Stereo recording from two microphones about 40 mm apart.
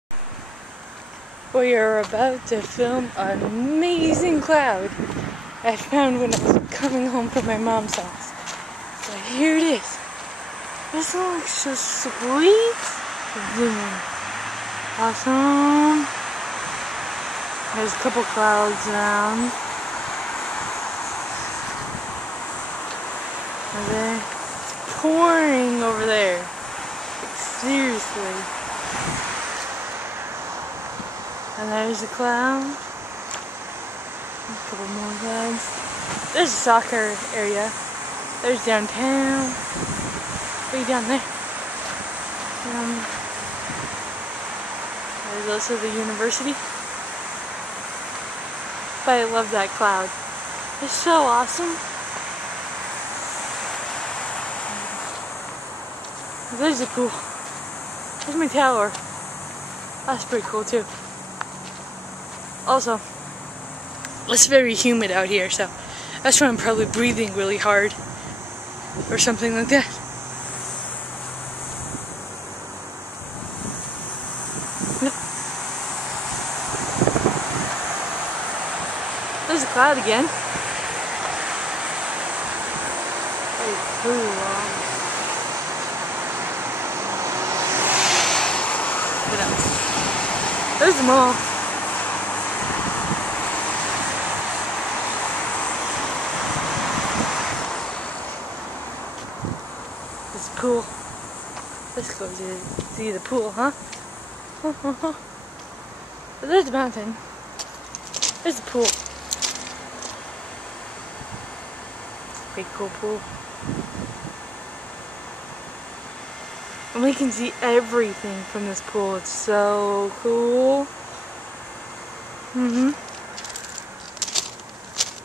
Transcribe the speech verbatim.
We are about to film an amazing cloud I found when I was coming home from my mom's house. So here it is. This looks so sweet. Awesome. There's a couple clouds around. Okay. It's pouring over there. Seriously. And there's a cloud. A couple more clouds. There's a soccer area. There's downtown. Way down there. Um, there's also the university. But I love that cloud. It's so awesome. There's a cool. There's my tower. That's pretty cool too. Also, it's very humid out here, so that's why I'm probably breathing really hard or something like that. There's a cloud again. Very cool. What else? There's the mall. It's cool. Let's go to see the pool, huh? There's the mountain. There's the pool. Big cool pool. And we can see everything from this pool. It's so cool. Mm-hmm.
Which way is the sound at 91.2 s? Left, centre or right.
Left.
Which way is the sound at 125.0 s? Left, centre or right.
Centre.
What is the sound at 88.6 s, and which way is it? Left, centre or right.
Vehicle, left.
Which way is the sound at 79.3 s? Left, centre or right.
Right.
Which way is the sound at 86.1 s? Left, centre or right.
Right.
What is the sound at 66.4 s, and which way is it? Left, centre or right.
Speech, centre.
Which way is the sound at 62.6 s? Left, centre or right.
Right.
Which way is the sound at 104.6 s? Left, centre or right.
Left.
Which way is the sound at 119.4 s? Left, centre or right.
Centre.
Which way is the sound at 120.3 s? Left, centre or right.
Right.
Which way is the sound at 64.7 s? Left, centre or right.
Centre.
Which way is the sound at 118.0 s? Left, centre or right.
Centre.